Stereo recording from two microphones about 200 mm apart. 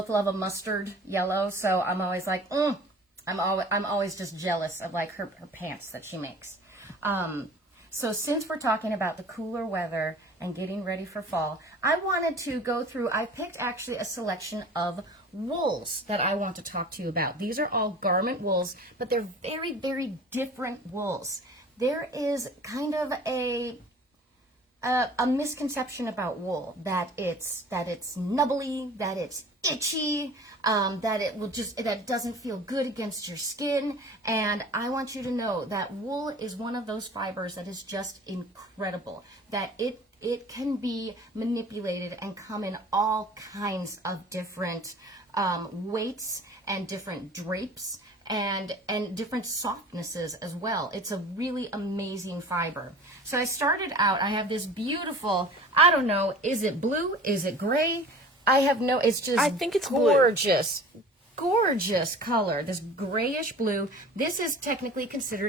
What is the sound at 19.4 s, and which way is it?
A woman's voice, 25° right (ahead or behind).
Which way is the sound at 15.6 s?
30° right (ahead or behind).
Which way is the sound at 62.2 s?
50° right (ahead or behind).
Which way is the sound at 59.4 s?
Centre (ahead or behind).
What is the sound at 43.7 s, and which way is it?
A woman's voice, 15° right (ahead or behind).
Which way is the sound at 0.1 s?
15° right (ahead or behind).